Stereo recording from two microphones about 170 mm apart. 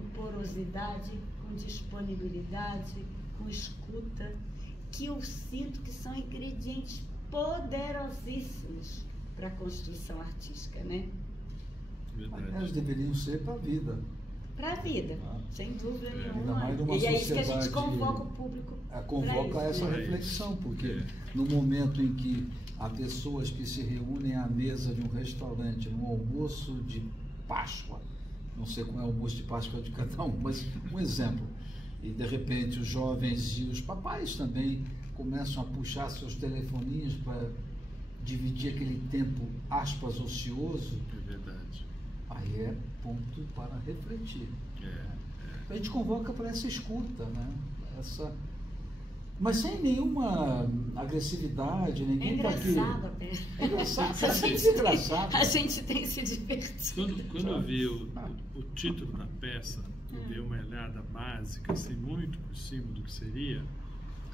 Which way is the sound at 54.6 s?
20° right (ahead or behind).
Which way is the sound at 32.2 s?
20° right (ahead or behind).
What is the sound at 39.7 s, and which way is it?
A man's voice, 20° right (ahead or behind).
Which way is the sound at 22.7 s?
15° right (ahead or behind).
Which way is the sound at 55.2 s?
20° left (ahead or behind).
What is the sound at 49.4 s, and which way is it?
A man's voice, 25° right (ahead or behind).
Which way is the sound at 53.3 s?
20° left (ahead or behind).